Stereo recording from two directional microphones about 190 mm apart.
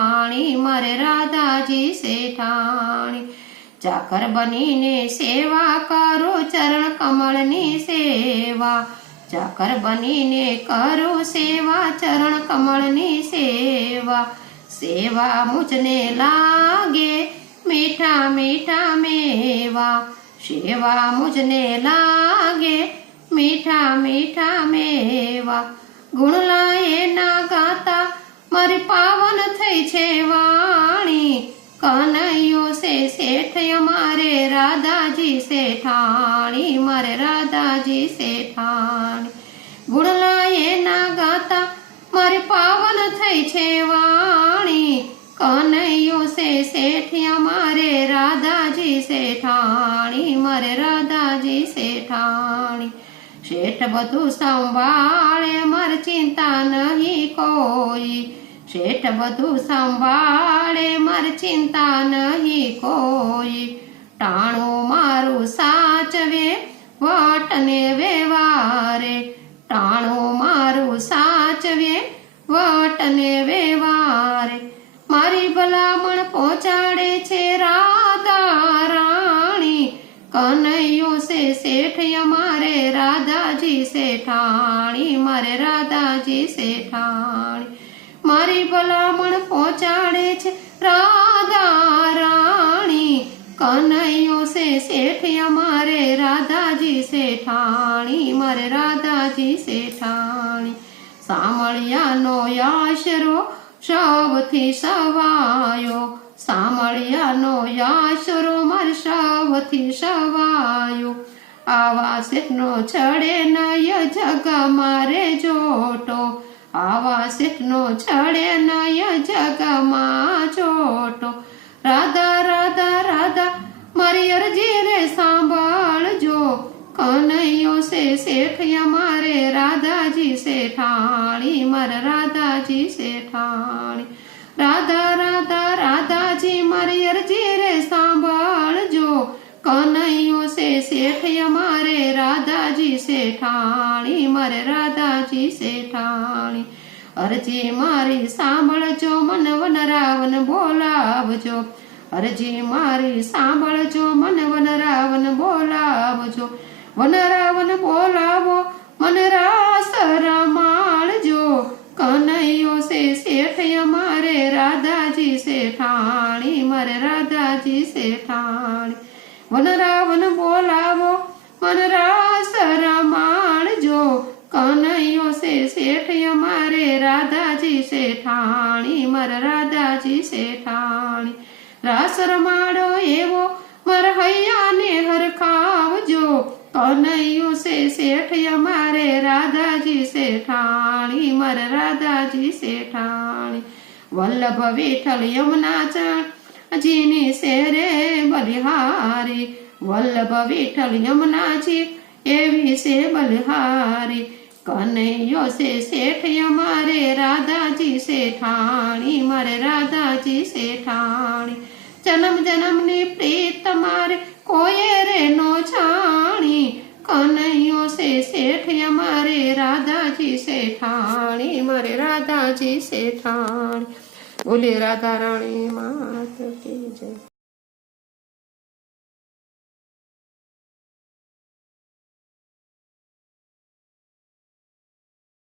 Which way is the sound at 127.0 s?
50° left (ahead or behind).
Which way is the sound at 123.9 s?
50° left (ahead or behind).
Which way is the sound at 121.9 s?
50° left (ahead or behind).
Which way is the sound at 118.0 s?
50° left (ahead or behind).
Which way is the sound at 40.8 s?
50° left (ahead or behind).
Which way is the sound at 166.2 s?
50° left (ahead or behind).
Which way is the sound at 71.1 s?
50° left (ahead or behind).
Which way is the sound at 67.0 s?
50° left (ahead or behind).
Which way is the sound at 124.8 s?
50° left (ahead or behind).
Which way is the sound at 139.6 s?
50° left (ahead or behind).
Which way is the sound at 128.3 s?
50° left (ahead or behind).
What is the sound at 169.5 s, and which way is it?
Child singing, 50° left (ahead or behind).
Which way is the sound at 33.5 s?
50° left (ahead or behind).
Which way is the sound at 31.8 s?
50° left (ahead or behind).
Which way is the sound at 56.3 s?
50° left (ahead or behind).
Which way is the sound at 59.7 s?
50° left (ahead or behind).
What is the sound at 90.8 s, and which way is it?
Music, 50° left (ahead or behind).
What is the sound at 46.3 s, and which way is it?
A woman's voice, 50° left (ahead or behind).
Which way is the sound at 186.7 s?
50° left (ahead or behind).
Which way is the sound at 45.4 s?
50° left (ahead or behind).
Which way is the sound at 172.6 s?
50° left (ahead or behind).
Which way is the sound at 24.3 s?
50° left (ahead or behind).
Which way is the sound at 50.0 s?
50° left (ahead or behind).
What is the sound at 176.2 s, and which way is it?
Child singing, 50° left (ahead or behind).